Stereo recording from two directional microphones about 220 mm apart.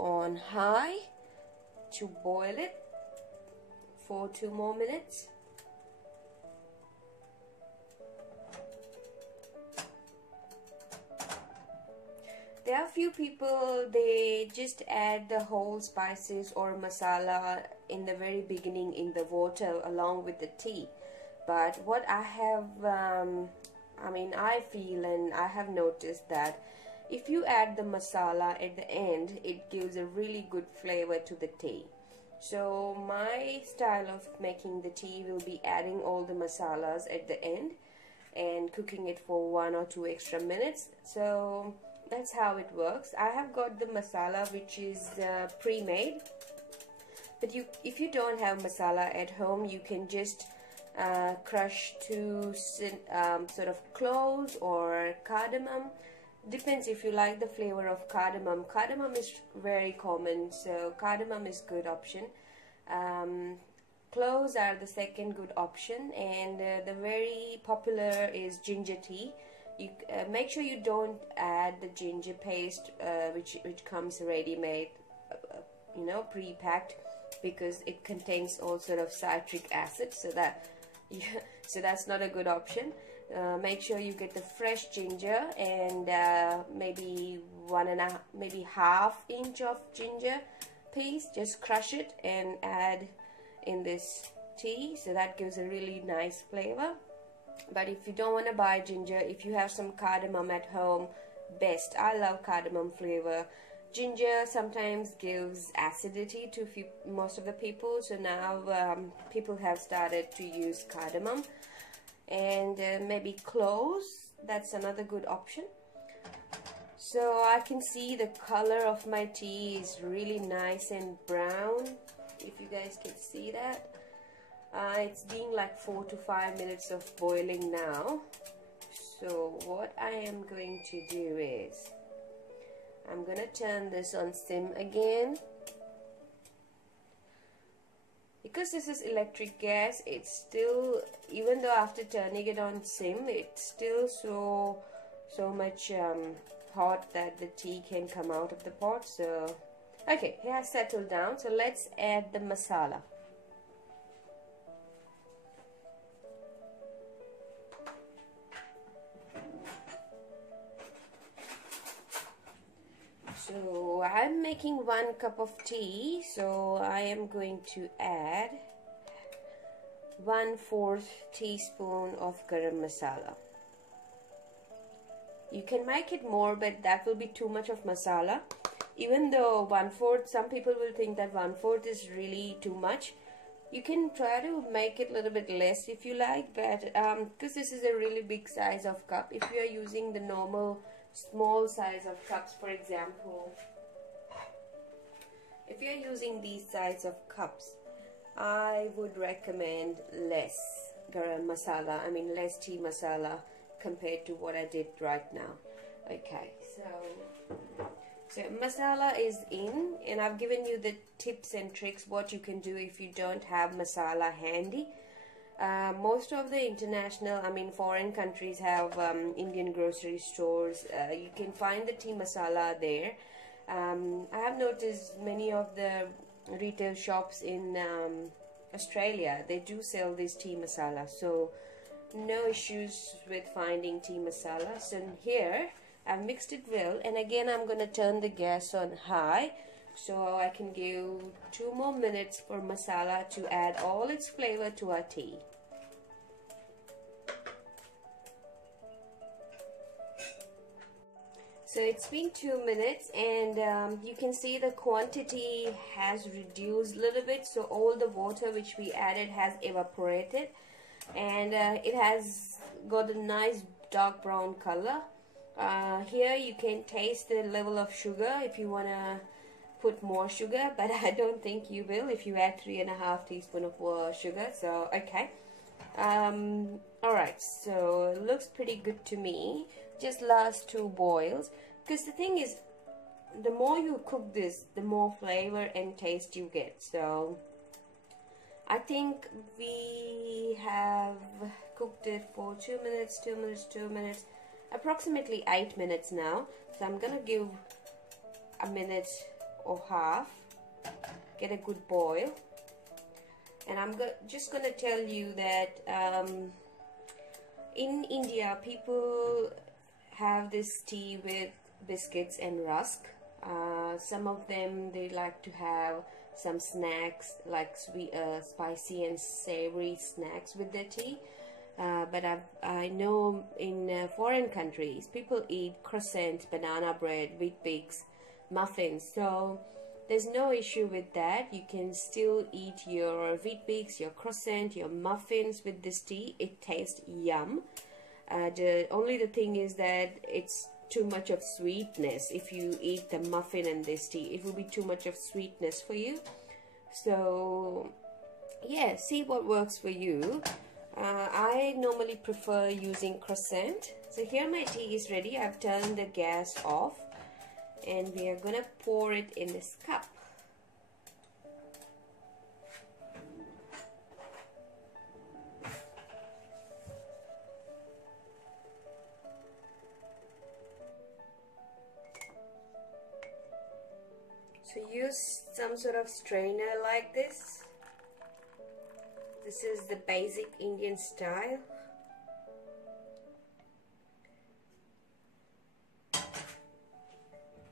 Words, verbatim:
on high to boil it for two more minutes. There are a few people, they just add the whole spices or masala in the very beginning in the water along with the tea. But what I have, um, I mean, I feel and I have noticed that if you add the masala at the end, it gives a really good flavor to the tea. So my style of making the tea will be adding all the masalas at the end and cooking it for one or two extra minutes. So that's how it works. I have got the masala which is uh, pre-made, but you, if you don't have masala at home, you can just uh, crush two um, sort of cloves or cardamom. Depends if you like the flavor of cardamom. Cardamom is very common, so cardamom is good option. Um, cloves are the second good option, and uh, the very popular is ginger tea. You, uh, make sure you don't add the ginger paste uh, which, which comes ready-made, uh, you know, pre-packed, because it contains all sort of citric acid, so that yeah, so that's not a good option. Uh, make sure you get the fresh ginger and uh, maybe one and a maybe half inch of ginger paste. Just crush it and add in this tea, so that gives a really nice flavor. But if you don't want to buy ginger, if you have some cardamom at home, best. I love cardamom flavor. Ginger sometimes gives acidity to few, most of the people, so now um, people have started to use cardamom. And uh, maybe cloves, that's another good option. So I can see the color of my tea is really nice and brown, if you guys can see that. Uh, it's been like four to five minutes of boiling now. So what I am going to do is I'm gonna turn this on sim again. Because this is electric gas, it's still, even though after turning it on sim, it's still so so much um, hot that the tea can come out of the pot. So okay, it has settled down, so let's add the masala. So I'm making one cup of tea, so I am going to add one fourth teaspoon of garam masala. You can make it more, but that will be too much of masala. Even though one fourth, some people will think that one fourth is really too much. You can try to make it a little bit less if you like, but um, because this is a really big size of cup, if you are using the normal small size of cups, for example, If you're using these size of cups, I would recommend less garam masala, I mean less tea masala compared to what I did right now. Okay, so so masala is in, and I've given you the tips and tricks what you can do if you don't have masala handy. Uh, most of the international, I mean foreign countries have um, Indian grocery stores. Uh, you can find the tea masala there. Um, I have noticed many of the retail shops in um, Australia, they do sell this tea masala, so no issues with finding tea masala. So here I've mixed it well, and again I'm going to turn the gas on high so I can give two more minutes for masala to add all its flavor to our tea. So it's been two minutes, and um, you can see the quantity has reduced a little bit, so all the water which we added has evaporated, and uh, it has got a nice dark brown color. Uh, here you can taste the level of sugar if you want to put more sugar, but I don't think you will if you add three and a half teaspoon of uh, sugar. So okay, um, alright, so it looks pretty good to me. Just last two boils, because the thing is, the more you cook this, the more flavor and taste you get. So I think we have cooked it for two minutes, two minutes, two minutes, approximately eight minutes now. So I'm gonna give a minute or half, get a good boil, and I'm go just gonna tell you that um, in India people have this tea with biscuits and rusk. Uh, some of them, they like to have some snacks like sweet, uh, spicy and savory snacks with their tea. Uh, but I've, I know in uh, foreign countries people eat croissant, banana bread, wheat bix, muffins. So there's no issue with that. You can still eat your wheat bix, your croissant, your muffins with this tea. It tastes yum. Uh, the only the thing is that it's too much of sweetness. If you eat the muffin and this tea, it will be too much of sweetness for you. So yeah, see what works for you. uh, I normally prefer using croissant. So here my tea is ready. I've turned the gas off, and we are gonna pour it in this cup. So use some sort of strainer like this. This is the basic Indian style.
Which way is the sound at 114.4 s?
20° right (ahead or behind).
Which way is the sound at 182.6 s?
25° right (ahead or behind).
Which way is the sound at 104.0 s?
20° right (ahead or behind).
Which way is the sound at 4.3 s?
15° right (ahead or behind).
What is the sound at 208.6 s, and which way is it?
A woman's voice, 30° right (ahead or behind).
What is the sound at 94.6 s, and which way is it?
A woman's voice, 20° right (ahead or behind).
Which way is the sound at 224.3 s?
20° right (ahead or behind).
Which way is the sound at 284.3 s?
20° right (ahead or behind).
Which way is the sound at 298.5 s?
25° right (ahead or behind).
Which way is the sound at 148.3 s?
15° right (ahead or behind).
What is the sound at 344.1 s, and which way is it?
A woman's voice, 25° right (ahead or behind).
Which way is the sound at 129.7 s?
15° right (ahead or behind).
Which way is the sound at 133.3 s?
15° right (ahead or behind).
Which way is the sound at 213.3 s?
15° right (ahead or behind).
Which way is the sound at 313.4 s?
25° right (ahead or behind).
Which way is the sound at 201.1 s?
20° right (ahead or behind).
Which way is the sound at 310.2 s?
25° right (ahead or behind).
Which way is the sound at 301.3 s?
20° right (ahead or behind).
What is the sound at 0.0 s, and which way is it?
Speech, 20° right (ahead or behind).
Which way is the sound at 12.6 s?
15° right (ahead or behind).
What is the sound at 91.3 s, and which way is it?
A woman's voice, 20° right (ahead or behind).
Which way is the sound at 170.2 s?
20° right (ahead or behind).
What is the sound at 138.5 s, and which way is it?
A woman's voice, 20° right (ahead or behind).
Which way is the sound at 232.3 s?
20° right (ahead or behind).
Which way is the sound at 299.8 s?
20° right (ahead or behind).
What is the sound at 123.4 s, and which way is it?
A woman's voice, 20° right (ahead or behind).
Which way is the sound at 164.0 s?
20° right (ahead or behind).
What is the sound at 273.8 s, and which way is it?
Speech, 20° right (ahead or behind).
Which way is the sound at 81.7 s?
15° right (ahead or behind).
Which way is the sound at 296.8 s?
20° right (ahead or behind).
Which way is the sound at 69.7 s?
20° right (ahead or behind).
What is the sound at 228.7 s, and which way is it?
A woman's voice, 20° right (ahead or behind).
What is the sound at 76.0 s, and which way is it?
Speech, 20° right (ahead or behind).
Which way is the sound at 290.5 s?
20° right (ahead or behind).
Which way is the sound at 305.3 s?
25° right (ahead or behind).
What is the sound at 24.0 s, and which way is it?
A woman's voice, 15° right (ahead or behind).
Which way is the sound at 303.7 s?
20° right (ahead or behind).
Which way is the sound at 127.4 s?
15° right (ahead or behind).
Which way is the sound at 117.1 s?
20° right (ahead or behind).